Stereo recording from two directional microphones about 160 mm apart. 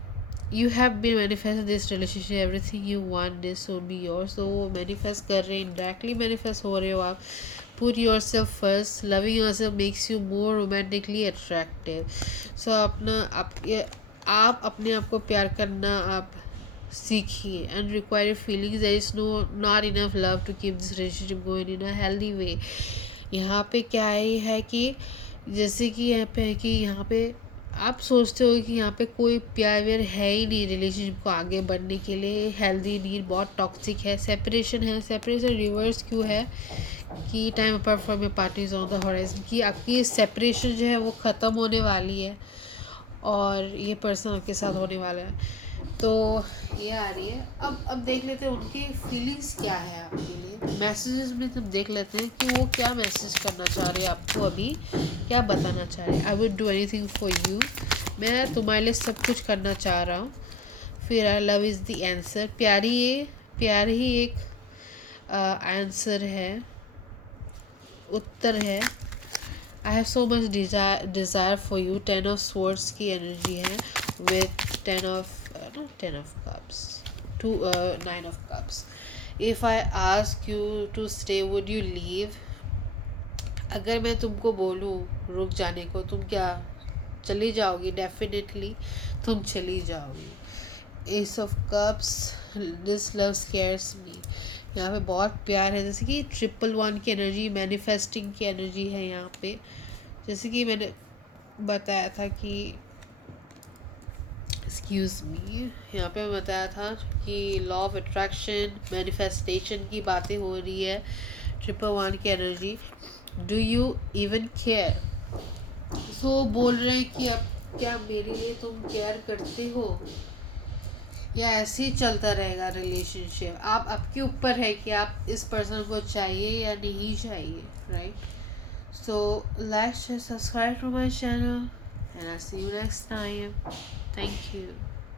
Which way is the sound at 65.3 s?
55° left (ahead or behind).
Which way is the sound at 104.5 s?
75° left (ahead or behind).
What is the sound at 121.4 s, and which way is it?
A woman's voice, 25° left (ahead or behind).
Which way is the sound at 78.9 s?
10° left (ahead or behind).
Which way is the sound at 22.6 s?
45° left (ahead or behind).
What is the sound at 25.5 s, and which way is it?
A woman's voice, 50° left (ahead or behind).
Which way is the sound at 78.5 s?
35° left (ahead or behind).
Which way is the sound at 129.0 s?
20° left (ahead or behind).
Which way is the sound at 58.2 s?
60° left (ahead or behind).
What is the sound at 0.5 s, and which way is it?
A woman's voice, 60° left (ahead or behind).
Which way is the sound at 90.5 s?
20° left (ahead or behind).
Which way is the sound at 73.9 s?
Centre (ahead or behind).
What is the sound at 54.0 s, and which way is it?
A woman's voice, 35° left (ahead or behind).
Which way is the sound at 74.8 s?
50° left (ahead or behind).